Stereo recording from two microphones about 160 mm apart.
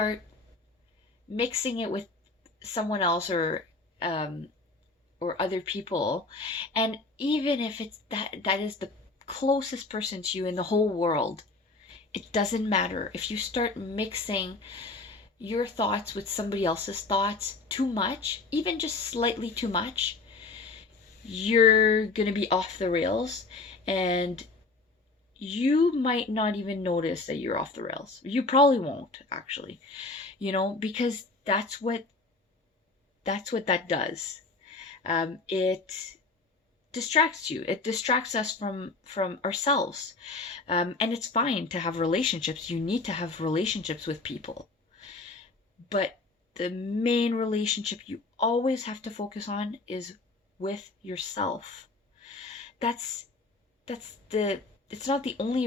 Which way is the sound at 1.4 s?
35° left (ahead or behind).